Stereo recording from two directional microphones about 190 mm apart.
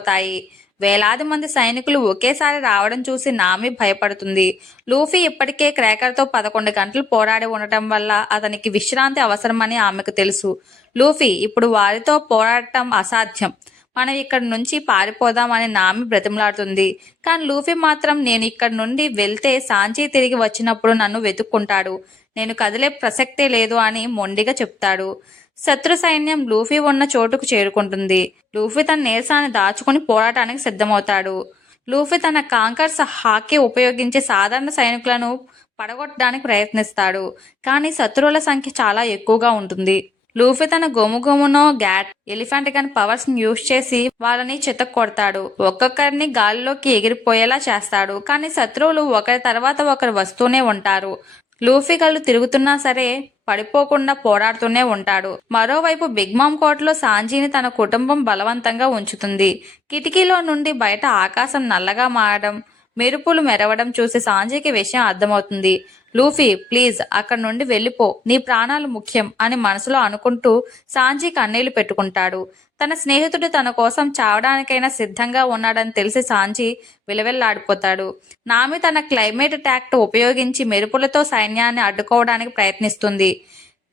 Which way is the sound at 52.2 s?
5° right (ahead or behind).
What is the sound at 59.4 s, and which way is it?
Speech, 30° left (ahead or behind).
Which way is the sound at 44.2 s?
10° right (ahead or behind).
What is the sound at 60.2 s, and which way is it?
A woman's voice, 5° right (ahead or behind).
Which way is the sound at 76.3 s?
Centre (ahead or behind).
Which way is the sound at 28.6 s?
Centre (ahead or behind).